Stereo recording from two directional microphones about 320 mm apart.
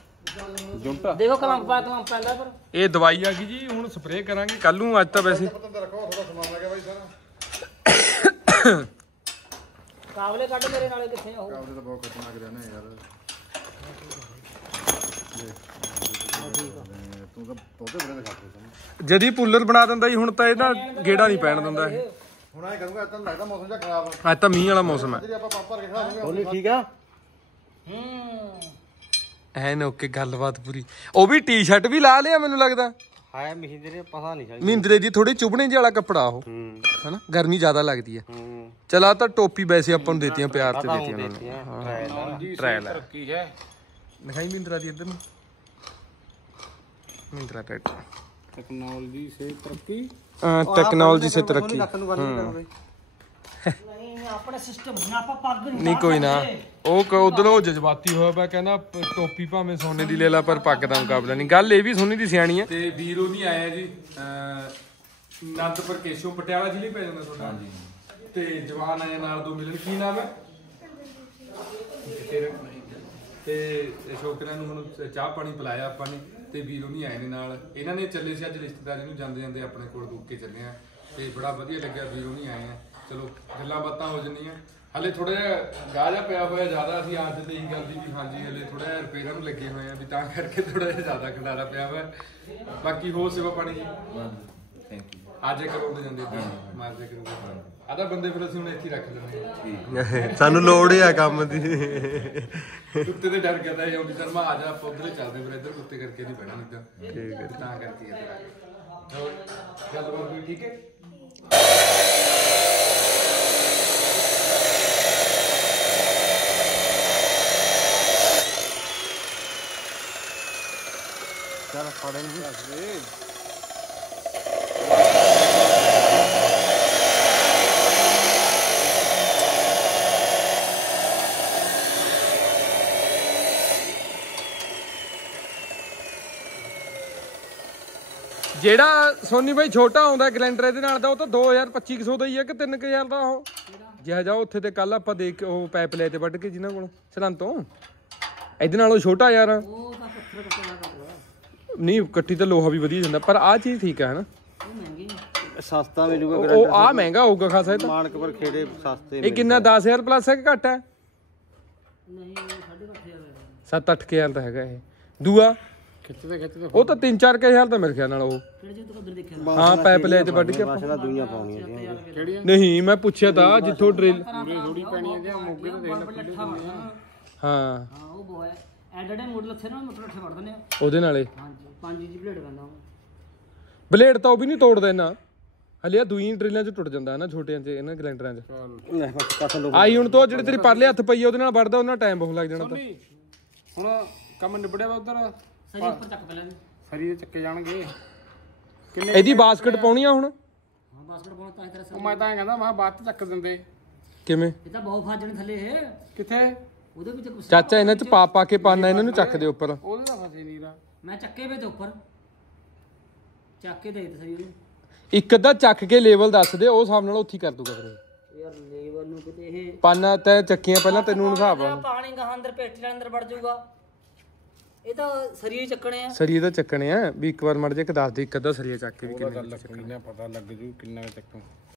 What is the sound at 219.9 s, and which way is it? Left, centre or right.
A man's voice, centre.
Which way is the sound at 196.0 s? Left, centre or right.
Centre.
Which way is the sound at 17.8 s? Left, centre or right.
Centre.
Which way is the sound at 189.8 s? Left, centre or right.
Left.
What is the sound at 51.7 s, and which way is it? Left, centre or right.
Speech, centre.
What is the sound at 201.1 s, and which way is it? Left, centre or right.
Speech, centre.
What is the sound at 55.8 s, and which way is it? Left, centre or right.
Speech, centre.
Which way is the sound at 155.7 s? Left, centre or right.
Left.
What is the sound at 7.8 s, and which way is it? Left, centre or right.
Cough, centre.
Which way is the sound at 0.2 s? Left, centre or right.
Centre.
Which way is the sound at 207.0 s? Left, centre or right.
Centre.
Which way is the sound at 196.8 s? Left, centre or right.
Centre.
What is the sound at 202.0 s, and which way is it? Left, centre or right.
Speech, centre.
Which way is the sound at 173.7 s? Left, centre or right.
Centre.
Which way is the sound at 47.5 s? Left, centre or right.
Centre.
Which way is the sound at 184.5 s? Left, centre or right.
Left.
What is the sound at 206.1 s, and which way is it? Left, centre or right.
Speech, centre.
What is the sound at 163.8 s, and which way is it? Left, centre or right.
Speech, centre.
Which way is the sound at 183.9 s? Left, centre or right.
Centre.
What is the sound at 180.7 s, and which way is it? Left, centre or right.
Speech, left.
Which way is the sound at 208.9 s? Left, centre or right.
Centre.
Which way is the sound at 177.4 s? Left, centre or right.
Left.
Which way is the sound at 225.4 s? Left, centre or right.
Centre.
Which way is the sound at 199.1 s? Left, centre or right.
Left.